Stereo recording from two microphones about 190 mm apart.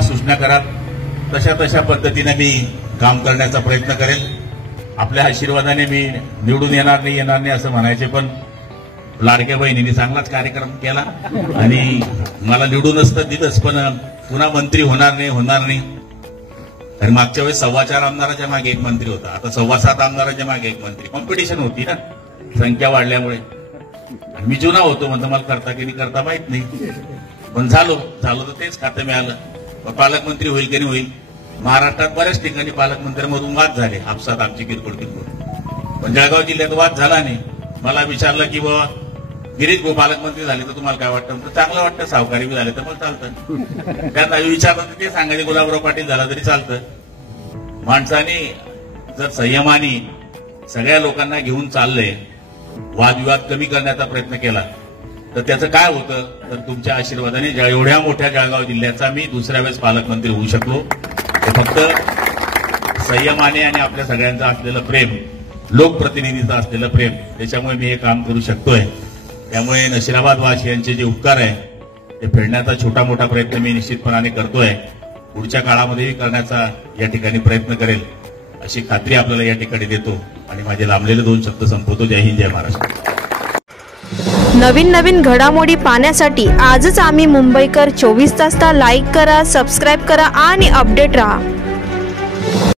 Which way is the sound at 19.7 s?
65° right (ahead or behind).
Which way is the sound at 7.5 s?
65° right (ahead or behind).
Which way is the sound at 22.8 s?
65° right (ahead or behind).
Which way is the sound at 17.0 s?
65° right (ahead or behind).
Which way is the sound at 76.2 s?
65° right (ahead or behind).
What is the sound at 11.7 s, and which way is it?
A man's voice, 65° right (ahead or behind).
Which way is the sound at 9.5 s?
65° right (ahead or behind).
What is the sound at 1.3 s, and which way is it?
A man's voice, 65° right (ahead or behind).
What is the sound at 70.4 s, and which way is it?
A man's voice, 65° right (ahead or behind).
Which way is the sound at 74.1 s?
65° right (ahead or behind).